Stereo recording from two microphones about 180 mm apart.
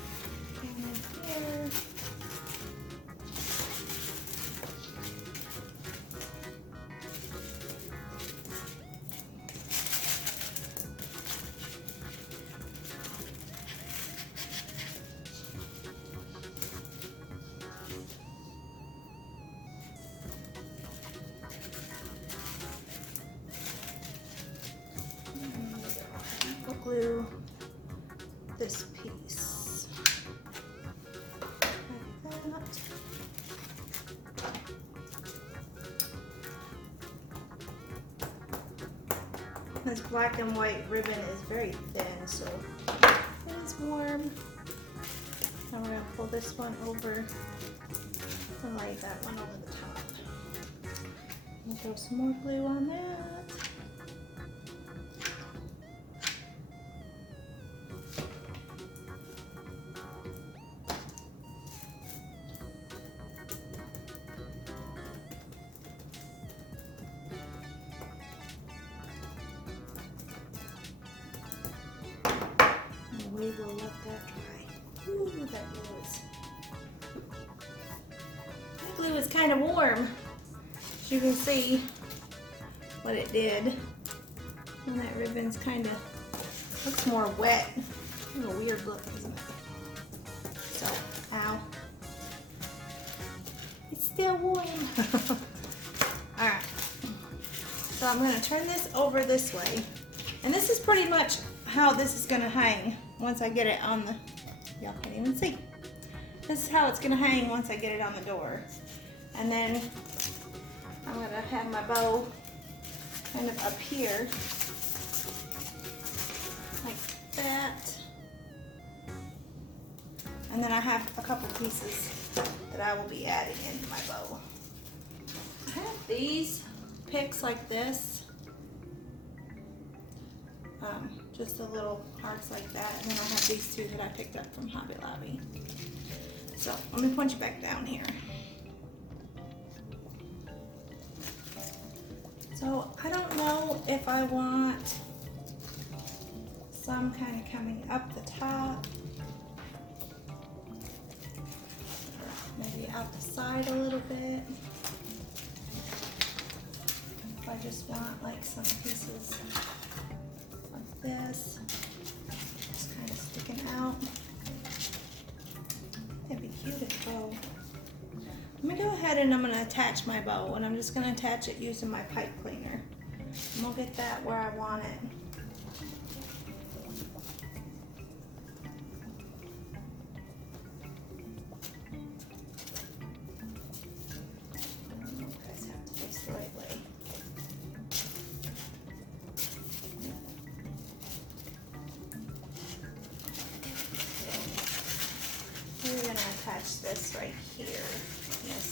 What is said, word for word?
Glue this piece like that. This black and white ribbon is very thin, so it is warm. Now we're going to pull this one over and lay that one over the top. And throw some more glue on that. We will let that dry. Ooh, that glue is, that glue is kind of warm. As you can see what it did. And that ribbon's kind of, looks more wet. A little weird look, isn't it? So, ow. It's still warm. Alright. So I'm going to turn this over this way. And this is pretty much how this is going to hang once I get it on the, y'all can't even see. This is how it's going to hang once I get it on the door. And then I'm going to have my bow kind of up here like that. And then I have a couple pieces that I will be adding into my bow. I have these picks like this. Um, just the little hearts like that, and then I have these two that I picked up from Hobby Lobby. So let me punch back down here. So I don't know if I want some kind of coming up the top, or maybe out the side a little bit. If I just want like some pieces this, just kind of sticking out. It'd be cute as a bow. I'm gonna go ahead and I'm gonna attach my bow, and I'm just gonna attach it using my pipe cleaner. And we'll get that where I want it. You guys have to face the right way. We're going to attach this right here in this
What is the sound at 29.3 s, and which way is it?
Music, centre (ahead or behind).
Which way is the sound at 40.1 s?
20° left (ahead or behind).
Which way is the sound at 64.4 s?
Centre (ahead or behind).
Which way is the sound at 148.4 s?
30° left (ahead or behind).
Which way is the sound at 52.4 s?
30° left (ahead or behind).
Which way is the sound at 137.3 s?
30° left (ahead or behind).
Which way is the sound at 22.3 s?
Centre (ahead or behind).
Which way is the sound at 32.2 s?
Centre (ahead or behind).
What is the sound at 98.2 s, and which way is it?
Speech, 30° left (ahead or behind).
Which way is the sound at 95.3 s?
15° left (ahead or behind).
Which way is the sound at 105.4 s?
40° left (ahead or behind).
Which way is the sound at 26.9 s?
Centre (ahead or behind).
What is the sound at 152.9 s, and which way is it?
A woman's voice, 25° left (ahead or behind).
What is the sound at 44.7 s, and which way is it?
Music, centre (ahead or behind).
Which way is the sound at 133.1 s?
Centre (ahead or behind).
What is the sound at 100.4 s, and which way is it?
A woman's voice, 30° left (ahead or behind).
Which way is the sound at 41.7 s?
Centre (ahead or behind).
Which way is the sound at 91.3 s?
25° left (ahead or behind).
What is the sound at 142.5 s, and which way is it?
Speech, 25° left (ahead or behind).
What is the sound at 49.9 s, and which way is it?
Music, centre (ahead or behind).